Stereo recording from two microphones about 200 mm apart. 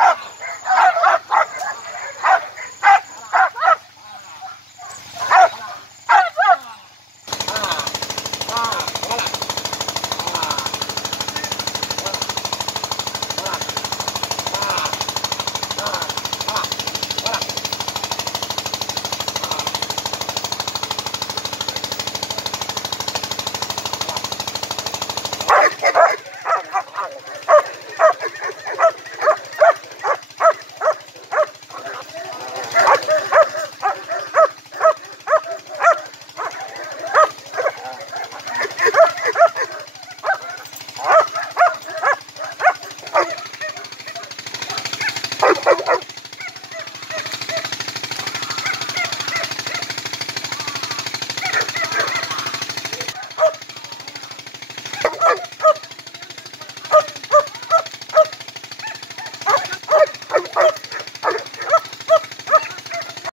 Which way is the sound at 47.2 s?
55° left (ahead or behind).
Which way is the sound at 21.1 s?
15° left (ahead or behind).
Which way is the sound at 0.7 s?
5° left (ahead or behind).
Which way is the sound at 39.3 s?
50° right (ahead or behind).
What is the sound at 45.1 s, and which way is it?
Dog, 55° left (ahead or behind).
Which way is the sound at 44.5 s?
55° left (ahead or behind).